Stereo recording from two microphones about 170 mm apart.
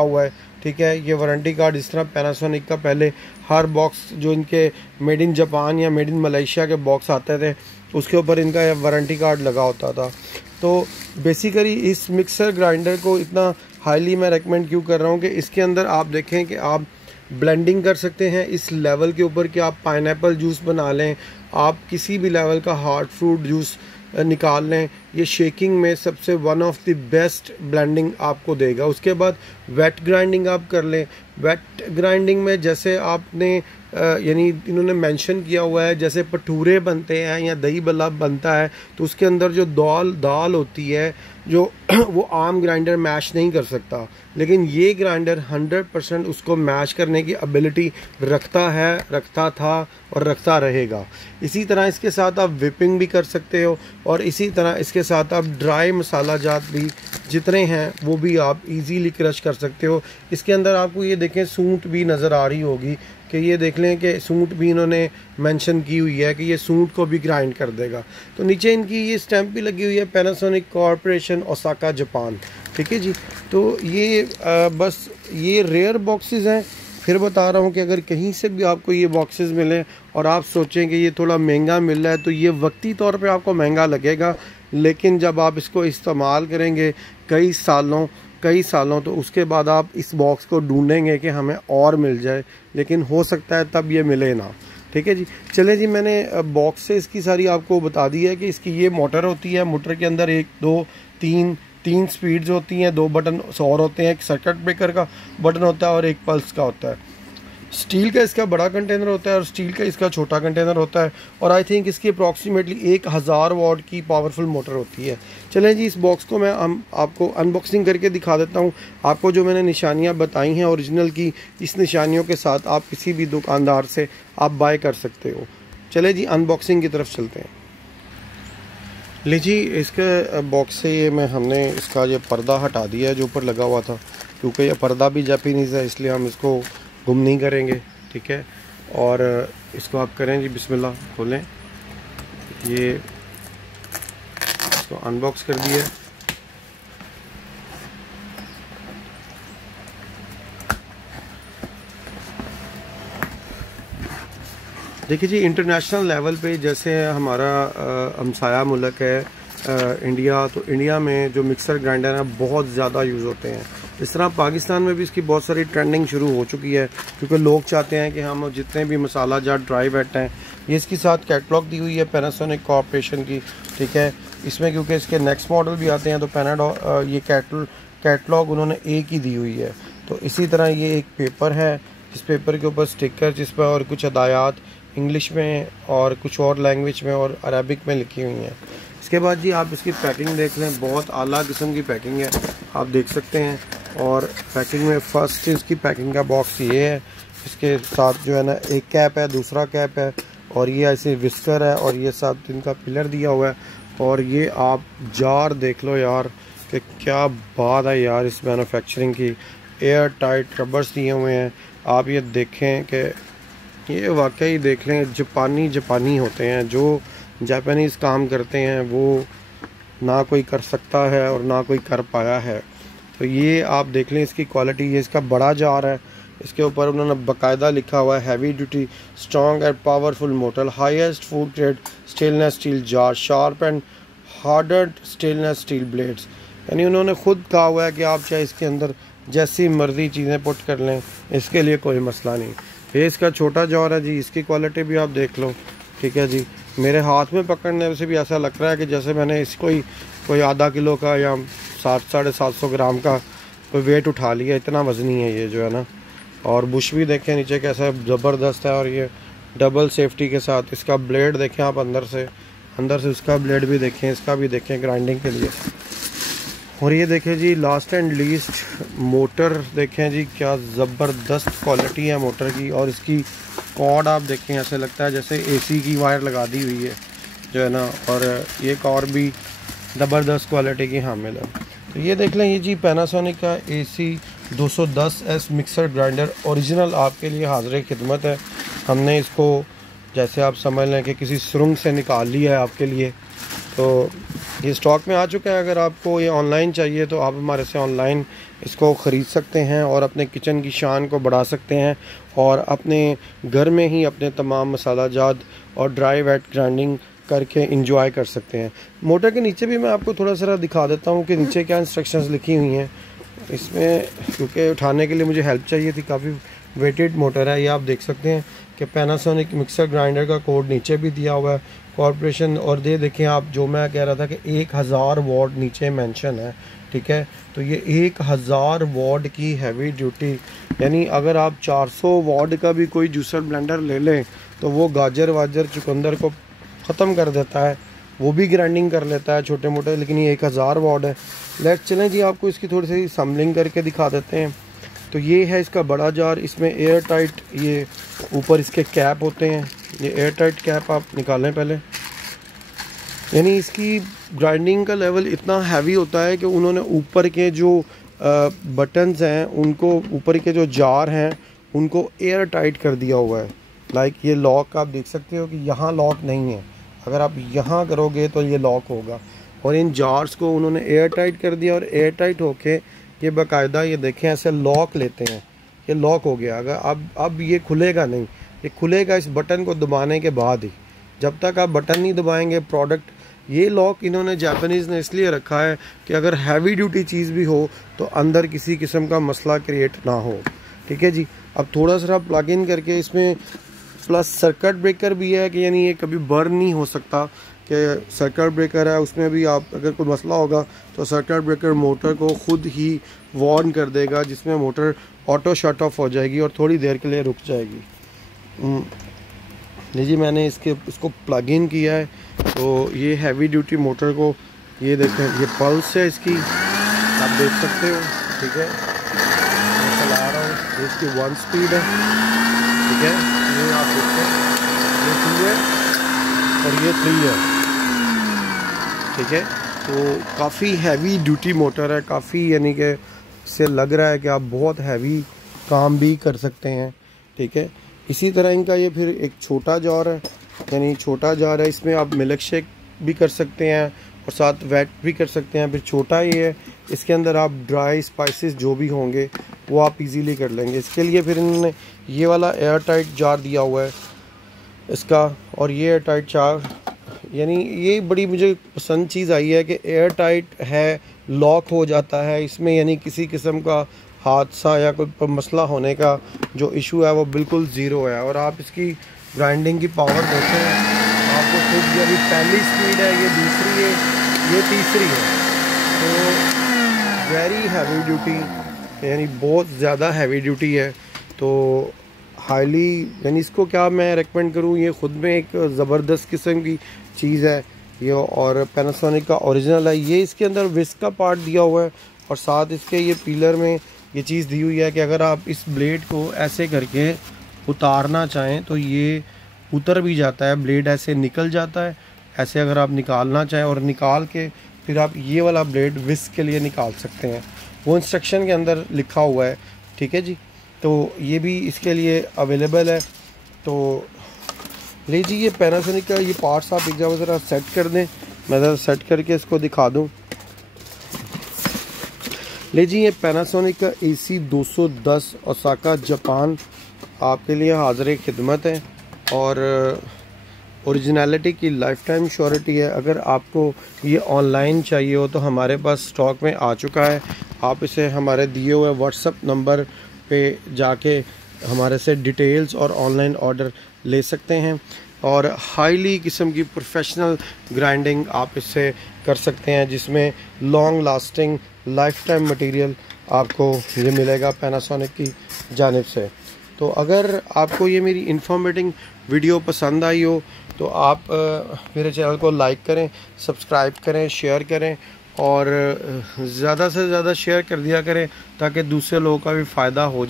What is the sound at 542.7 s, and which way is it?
Speech, 45° right (ahead or behind).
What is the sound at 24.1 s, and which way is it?
Speech, centre (ahead or behind).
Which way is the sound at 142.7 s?
10° right (ahead or behind).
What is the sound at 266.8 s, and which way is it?
Speech, 15° right (ahead or behind).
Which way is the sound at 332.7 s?
10° right (ahead or behind).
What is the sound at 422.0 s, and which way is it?
Blender, 5° right (ahead or behind).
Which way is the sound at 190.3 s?
5° right (ahead or behind).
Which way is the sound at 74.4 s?
10° right (ahead or behind).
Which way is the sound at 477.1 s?
15° right (ahead or behind).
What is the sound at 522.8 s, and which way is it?
Speech, centre (ahead or behind).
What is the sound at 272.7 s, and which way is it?
Speech, 20° right (ahead or behind).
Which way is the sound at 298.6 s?
20° right (ahead or behind).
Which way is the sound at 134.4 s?
5° right (ahead or behind).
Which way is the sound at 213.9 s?
Centre (ahead or behind).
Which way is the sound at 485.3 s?
10° left (ahead or behind).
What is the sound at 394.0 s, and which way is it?
Speech, 15° right (ahead or behind).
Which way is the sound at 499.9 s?
Centre (ahead or behind).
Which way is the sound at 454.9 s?
5° left (ahead or behind).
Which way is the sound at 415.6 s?
10° right (ahead or behind).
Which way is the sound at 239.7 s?
10° right (ahead or behind).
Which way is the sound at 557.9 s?
5° right (ahead or behind).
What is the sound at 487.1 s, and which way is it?
Speech, 20° left (ahead or behind).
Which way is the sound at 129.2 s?
5° right (ahead or behind).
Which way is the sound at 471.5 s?
15° right (ahead or behind).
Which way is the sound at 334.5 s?
20° right (ahead or behind).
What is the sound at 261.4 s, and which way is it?
Speech, 5° left (ahead or behind).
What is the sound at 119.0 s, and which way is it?
Speech, 10° right (ahead or behind).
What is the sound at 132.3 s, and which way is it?
Speech, 10° right (ahead or behind).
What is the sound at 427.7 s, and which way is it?
Speech, 10° right (ahead or behind).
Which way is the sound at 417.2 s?
10° right (ahead or behind).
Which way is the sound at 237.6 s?
15° right (ahead or behind).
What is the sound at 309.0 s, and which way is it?
Speech, 15° right (ahead or behind).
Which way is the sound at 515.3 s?
10° left (ahead or behind).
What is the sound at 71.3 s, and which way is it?
Speech, 5° left (ahead or behind).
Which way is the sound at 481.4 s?
10° left (ahead or behind).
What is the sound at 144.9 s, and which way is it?
Speech, 10° right (ahead or behind).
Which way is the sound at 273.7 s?
Centre (ahead or behind).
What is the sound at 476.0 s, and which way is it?
Vacuum cleaner, 5° right (ahead or behind).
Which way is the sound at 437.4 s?
35° left (ahead or behind).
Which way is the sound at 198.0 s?
15° right (ahead or behind).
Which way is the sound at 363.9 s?
15° left (ahead or behind).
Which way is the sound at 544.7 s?
20° right (ahead or behind).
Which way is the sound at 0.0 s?
Centre (ahead or behind).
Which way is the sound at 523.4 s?
25° left (ahead or behind).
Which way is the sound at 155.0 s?
5° right (ahead or behind).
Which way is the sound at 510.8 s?
10° left (ahead or behind).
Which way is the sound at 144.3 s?
35° right (ahead or behind).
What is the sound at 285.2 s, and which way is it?
Speech, centre (ahead or behind).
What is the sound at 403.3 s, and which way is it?
Speech, 5° left (ahead or behind).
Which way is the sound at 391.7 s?
30° right (ahead or behind).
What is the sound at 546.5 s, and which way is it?
Speech, centre (ahead or behind).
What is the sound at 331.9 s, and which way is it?
Speech, 20° right (ahead or behind).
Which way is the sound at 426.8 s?
5° right (ahead or behind).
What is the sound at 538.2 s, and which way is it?
Speech, 20° right (ahead or behind).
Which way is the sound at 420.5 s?
10° right (ahead or behind).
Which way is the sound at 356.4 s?
5° left (ahead or behind).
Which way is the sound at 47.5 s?
5° right (ahead or behind).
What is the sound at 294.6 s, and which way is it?
Speech, centre (ahead or behind).